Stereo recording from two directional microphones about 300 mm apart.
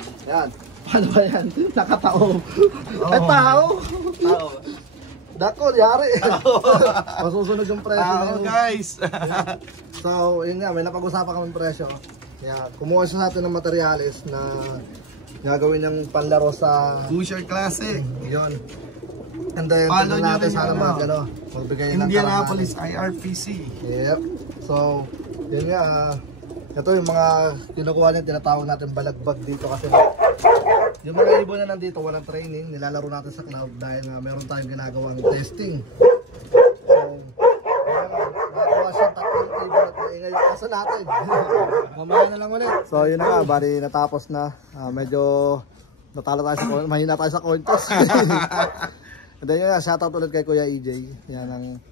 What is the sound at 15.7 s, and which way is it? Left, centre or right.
Speech, centre.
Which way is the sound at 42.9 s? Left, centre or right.
Centre.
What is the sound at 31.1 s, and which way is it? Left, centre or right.
Speech, centre.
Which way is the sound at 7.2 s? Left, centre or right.
Centre.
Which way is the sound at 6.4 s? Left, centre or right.
Centre.